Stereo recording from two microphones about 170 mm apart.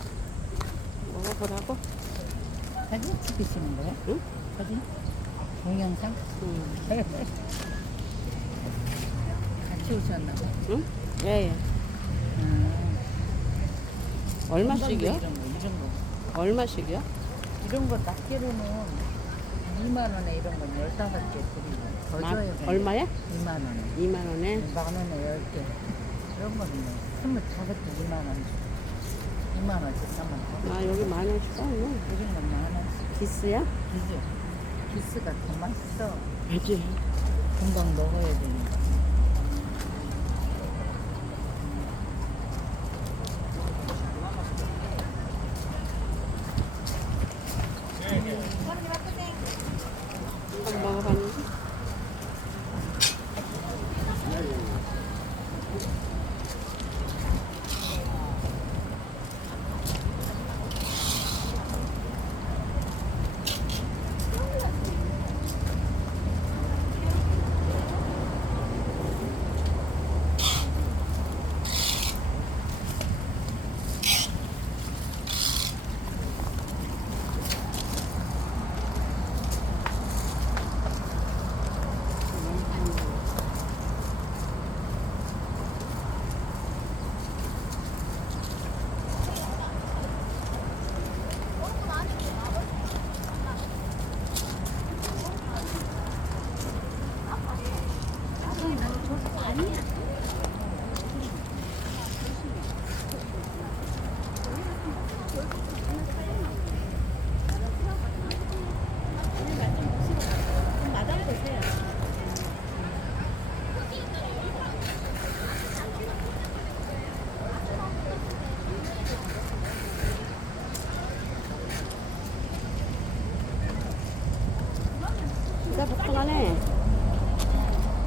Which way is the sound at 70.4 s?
30° right (ahead or behind).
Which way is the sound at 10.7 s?
Centre (ahead or behind).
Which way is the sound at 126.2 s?
10° left (ahead or behind).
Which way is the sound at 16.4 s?
Centre (ahead or behind).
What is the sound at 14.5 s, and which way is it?
Speech, centre (ahead or behind).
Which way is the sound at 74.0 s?
45° right (ahead or behind).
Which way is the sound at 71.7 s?
30° right (ahead or behind).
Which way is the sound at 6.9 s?
45° left (ahead or behind).